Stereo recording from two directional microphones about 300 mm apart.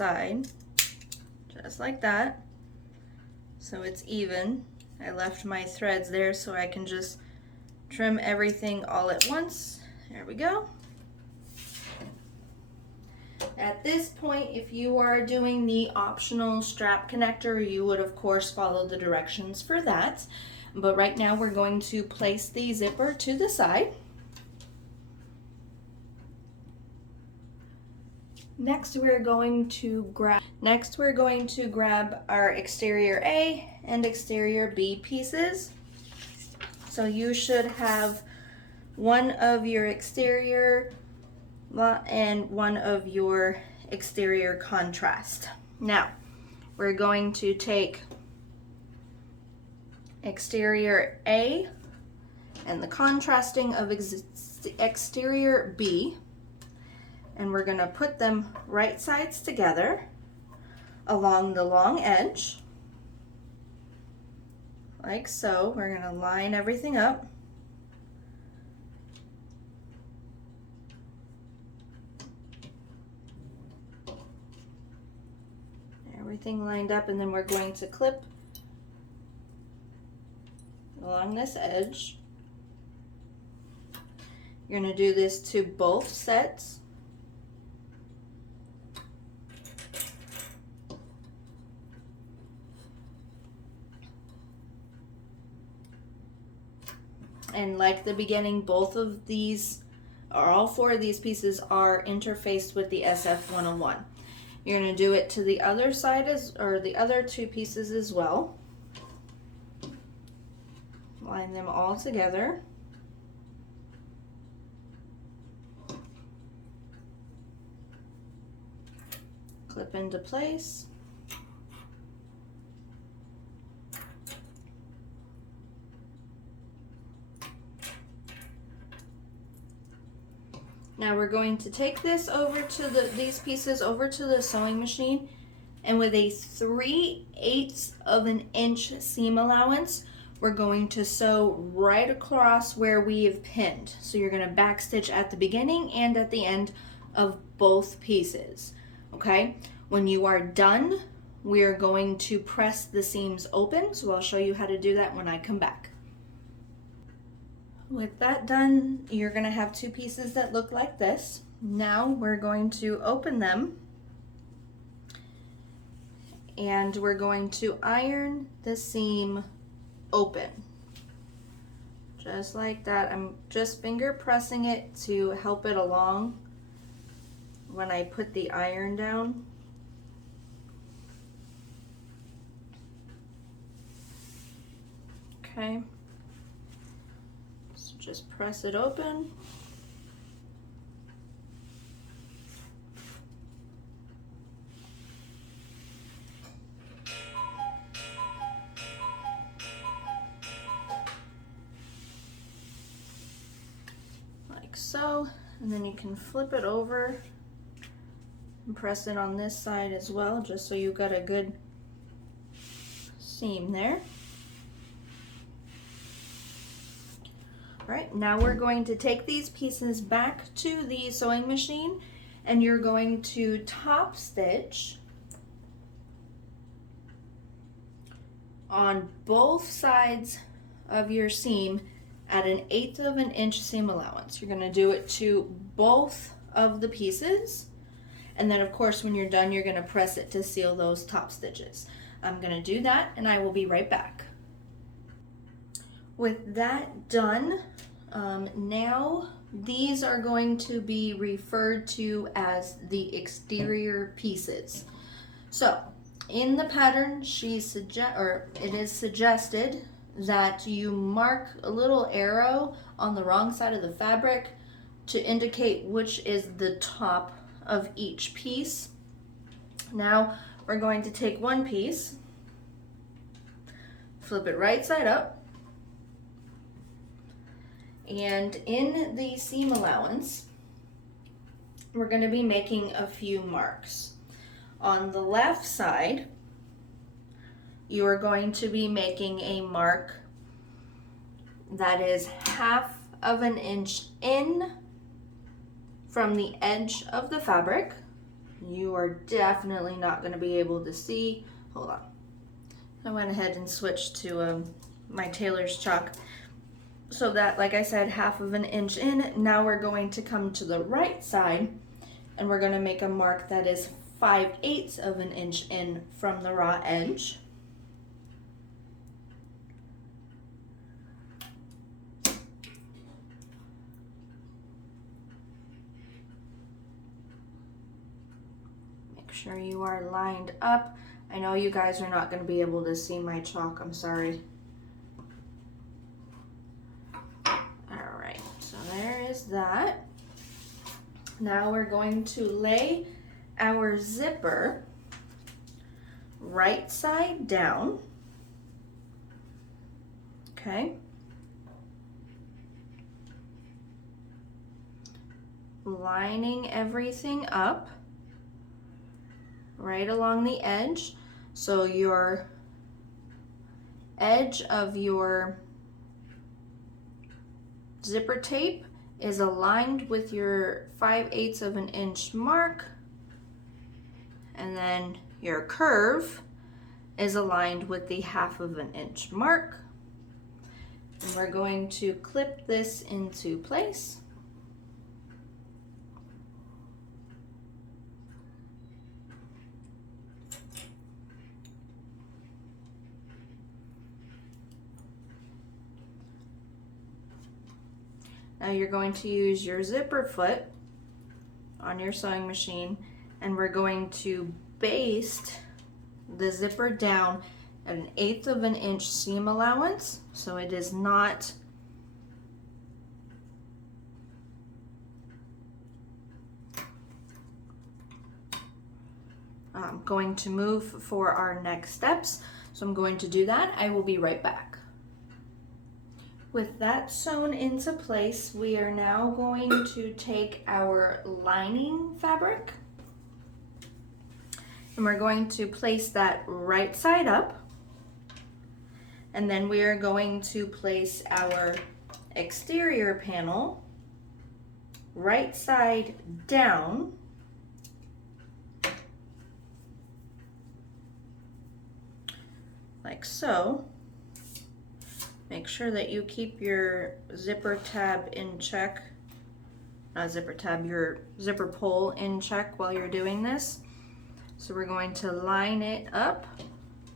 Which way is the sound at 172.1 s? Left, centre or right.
Centre.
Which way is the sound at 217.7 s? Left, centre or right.
Centre.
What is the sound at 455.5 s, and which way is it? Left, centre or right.
Speech, centre.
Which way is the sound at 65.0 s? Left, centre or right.
Centre.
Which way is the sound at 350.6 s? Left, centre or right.
Centre.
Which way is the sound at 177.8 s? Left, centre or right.
Centre.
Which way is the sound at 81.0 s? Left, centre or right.
Centre.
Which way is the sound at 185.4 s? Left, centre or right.
Centre.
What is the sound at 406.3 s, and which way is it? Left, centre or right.
Speech, centre.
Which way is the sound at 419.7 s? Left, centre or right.
Centre.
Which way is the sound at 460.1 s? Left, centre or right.
Centre.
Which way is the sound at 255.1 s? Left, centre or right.
Centre.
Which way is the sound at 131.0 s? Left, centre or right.
Centre.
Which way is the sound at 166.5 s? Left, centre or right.
Centre.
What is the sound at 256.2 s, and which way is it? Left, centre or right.
A woman's voice, centre.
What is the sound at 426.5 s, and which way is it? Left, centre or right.
A woman's voice, centre.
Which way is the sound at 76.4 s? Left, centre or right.
Centre.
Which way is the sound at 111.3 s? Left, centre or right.
Centre.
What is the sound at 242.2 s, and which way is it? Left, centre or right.
Speech, left.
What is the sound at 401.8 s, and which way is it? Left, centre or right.
Speech, centre.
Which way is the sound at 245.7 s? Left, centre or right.
Centre.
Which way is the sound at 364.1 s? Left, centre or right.
Centre.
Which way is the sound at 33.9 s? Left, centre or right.
Centre.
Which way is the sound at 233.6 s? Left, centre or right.
Left.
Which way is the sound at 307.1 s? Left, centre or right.
Centre.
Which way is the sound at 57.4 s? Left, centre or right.
Centre.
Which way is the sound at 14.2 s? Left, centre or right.
Left.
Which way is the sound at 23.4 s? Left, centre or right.
Centre.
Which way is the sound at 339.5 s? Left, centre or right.
Centre.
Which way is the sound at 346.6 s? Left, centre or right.
Centre.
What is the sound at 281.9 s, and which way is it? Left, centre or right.
Speech, left.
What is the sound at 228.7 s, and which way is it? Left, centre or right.
Speech, left.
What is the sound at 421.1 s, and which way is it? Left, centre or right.
A woman's voice, centre.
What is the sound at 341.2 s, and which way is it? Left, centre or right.
Speech, centre.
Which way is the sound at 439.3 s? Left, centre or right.
Centre.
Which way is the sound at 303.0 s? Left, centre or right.
Centre.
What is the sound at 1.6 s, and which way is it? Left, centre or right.
Speech, centre.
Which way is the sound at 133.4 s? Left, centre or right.
Centre.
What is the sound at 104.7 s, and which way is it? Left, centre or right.
Speech, left.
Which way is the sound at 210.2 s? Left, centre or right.
Centre.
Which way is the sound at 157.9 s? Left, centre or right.
Centre.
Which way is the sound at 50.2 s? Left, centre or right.
Centre.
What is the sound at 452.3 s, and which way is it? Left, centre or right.
Finger snapping, centre.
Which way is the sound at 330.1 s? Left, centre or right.
Centre.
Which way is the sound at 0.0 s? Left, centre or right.
Centre.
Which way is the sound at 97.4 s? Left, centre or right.
Centre.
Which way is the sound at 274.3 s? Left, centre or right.
Centre.